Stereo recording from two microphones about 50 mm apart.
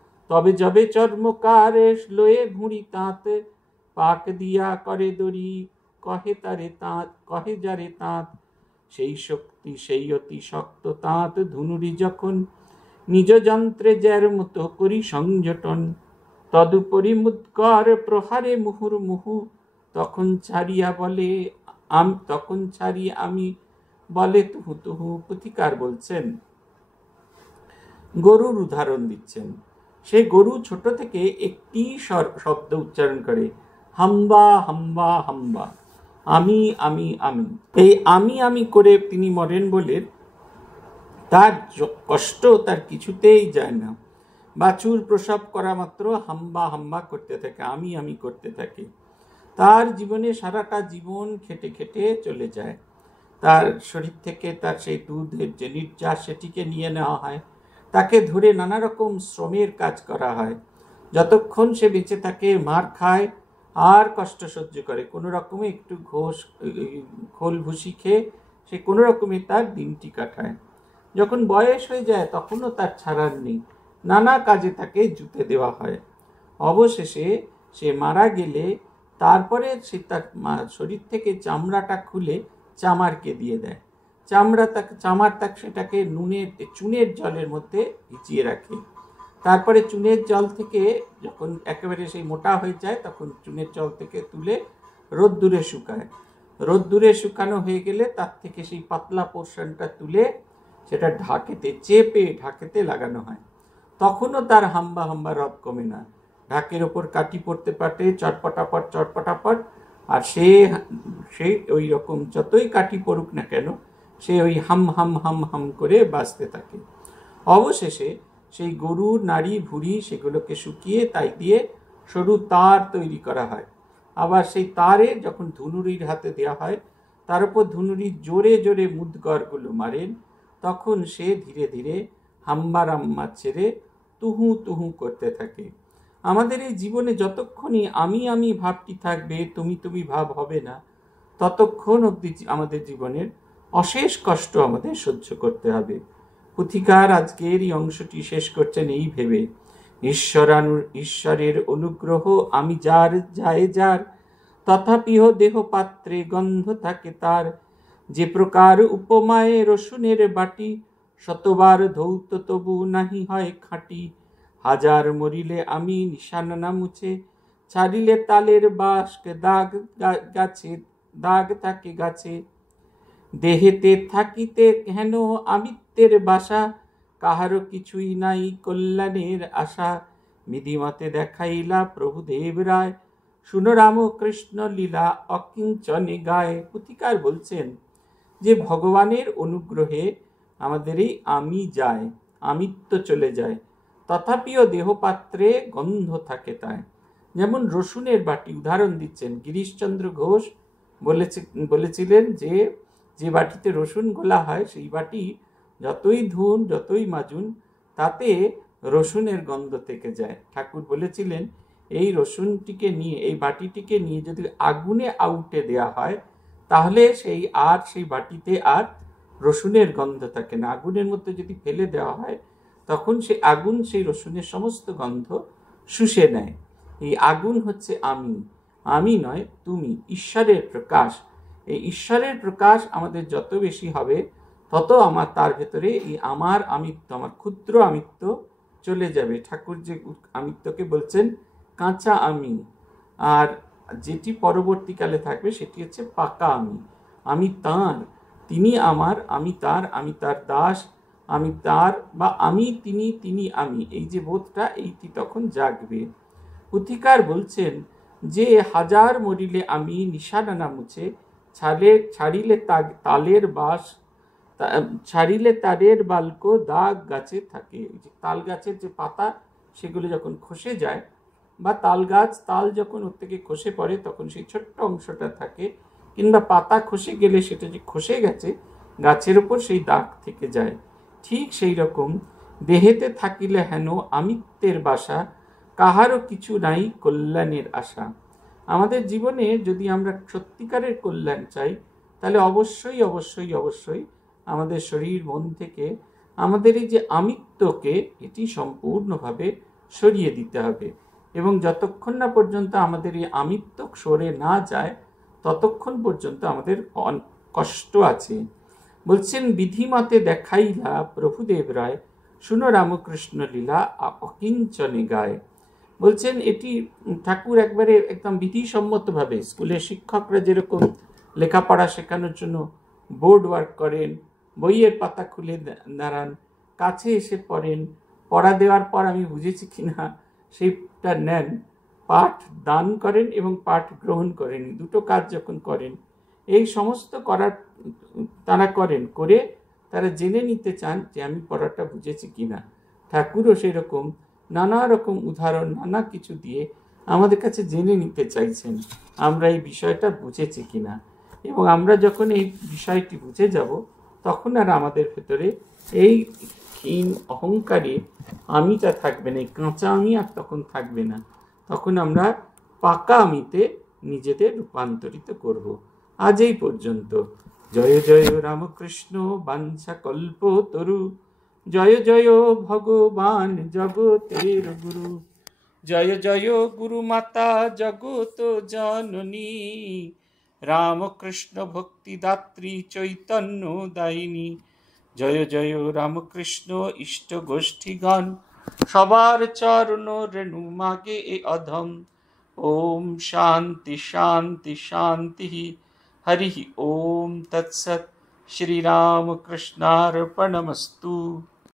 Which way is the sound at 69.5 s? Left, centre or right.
Centre.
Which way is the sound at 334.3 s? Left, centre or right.
Right.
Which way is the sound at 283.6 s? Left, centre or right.
Centre.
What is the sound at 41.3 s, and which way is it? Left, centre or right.
Speech, centre.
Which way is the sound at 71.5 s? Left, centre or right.
Right.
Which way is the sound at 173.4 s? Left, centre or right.
Right.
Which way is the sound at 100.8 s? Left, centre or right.
Right.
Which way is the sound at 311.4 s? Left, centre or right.
Right.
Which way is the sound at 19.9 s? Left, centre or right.
Right.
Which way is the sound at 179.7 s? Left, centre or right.
Centre.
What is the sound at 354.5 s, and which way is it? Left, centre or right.
Speech, centre.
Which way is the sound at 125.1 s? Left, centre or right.
Centre.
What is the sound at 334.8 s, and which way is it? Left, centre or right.
Speech, centre.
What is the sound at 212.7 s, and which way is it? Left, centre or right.
Speech, right.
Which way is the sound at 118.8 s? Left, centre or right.
Right.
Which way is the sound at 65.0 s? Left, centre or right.
Centre.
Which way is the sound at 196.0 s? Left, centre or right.
Right.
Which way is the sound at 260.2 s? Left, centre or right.
Right.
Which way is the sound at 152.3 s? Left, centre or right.
Centre.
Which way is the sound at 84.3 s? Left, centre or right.
Centre.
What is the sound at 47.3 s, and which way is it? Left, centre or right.
Speech, centre.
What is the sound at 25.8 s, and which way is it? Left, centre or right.
Speech, centre.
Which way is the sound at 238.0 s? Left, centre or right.
Centre.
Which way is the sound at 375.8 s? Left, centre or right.
Left.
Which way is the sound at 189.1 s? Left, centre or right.
Centre.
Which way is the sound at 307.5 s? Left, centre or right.
Right.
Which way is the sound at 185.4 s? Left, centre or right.
Centre.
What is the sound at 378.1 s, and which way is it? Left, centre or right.
Speech, centre.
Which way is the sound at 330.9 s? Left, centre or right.
Centre.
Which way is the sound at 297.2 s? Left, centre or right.
Right.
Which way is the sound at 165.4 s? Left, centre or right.
Centre.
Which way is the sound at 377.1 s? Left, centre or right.
Centre.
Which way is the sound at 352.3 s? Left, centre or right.
Centre.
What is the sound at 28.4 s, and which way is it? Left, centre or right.
Speech, right.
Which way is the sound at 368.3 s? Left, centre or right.
Centre.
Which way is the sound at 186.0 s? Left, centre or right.
Right.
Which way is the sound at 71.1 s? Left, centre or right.
Centre.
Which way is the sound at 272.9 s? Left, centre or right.
Centre.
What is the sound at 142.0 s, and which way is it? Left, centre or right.
Speech, right.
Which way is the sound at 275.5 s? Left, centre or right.
Centre.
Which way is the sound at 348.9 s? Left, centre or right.
Centre.